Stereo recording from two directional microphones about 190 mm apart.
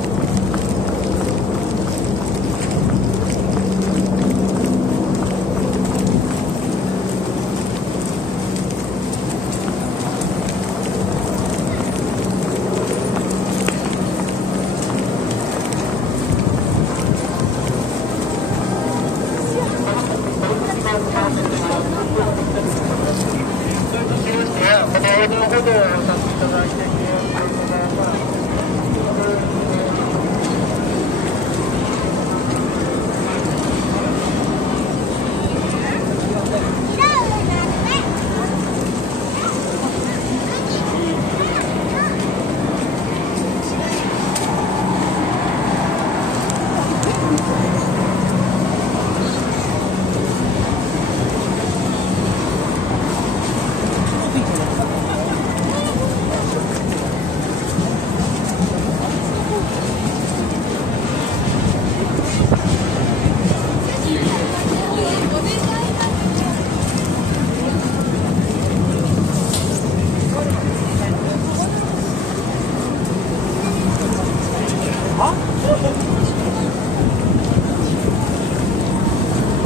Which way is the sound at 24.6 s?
50° left (ahead or behind).